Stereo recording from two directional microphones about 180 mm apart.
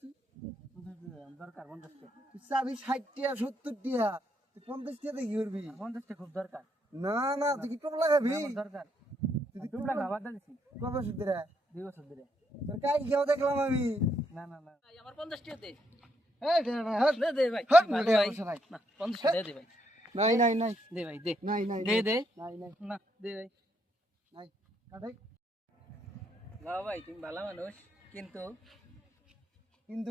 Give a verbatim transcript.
দরকার পঞ্চাশ টাকা চাবি ষাট টাকা সত্তর টাকা পঞ্চাশ টাকা কি করবি পঞ্চাশ টাকা খুব দরকার না না তুই কি টোপ লাগাবি দরকার তুই টোপ লাগাবা দিছি কত বছর ধরে দুই বছর ধরে তোর কাই কেউ দেখলাম আমি না না না আমার পঞ্চাশ টাকা দে এই দে না হট দে দে ভাই হট ভাই না পঞ্চাশ টাকা দে ভাই নাই নাই নাই দে ভাই দে নাই নাই দে দে নাই নাই না দে ভাই নাই কাটে লাও ভাই তুমি ভালো মানুষ কিন্তু কিন্তু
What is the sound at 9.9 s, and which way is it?
Speech, 10° right (ahead or behind).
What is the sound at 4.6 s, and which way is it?
Speech, 30° right (ahead or behind).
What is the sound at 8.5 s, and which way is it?
Speech, 5° right (ahead or behind).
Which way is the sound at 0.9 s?
Centre (ahead or behind).